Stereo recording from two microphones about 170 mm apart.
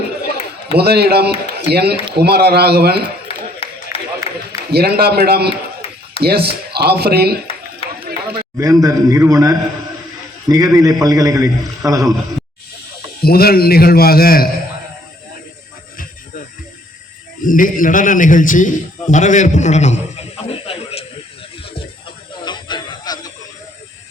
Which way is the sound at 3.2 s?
35° left (ahead or behind).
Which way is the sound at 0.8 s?
70° right (ahead or behind).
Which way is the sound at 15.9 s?
55° left (ahead or behind).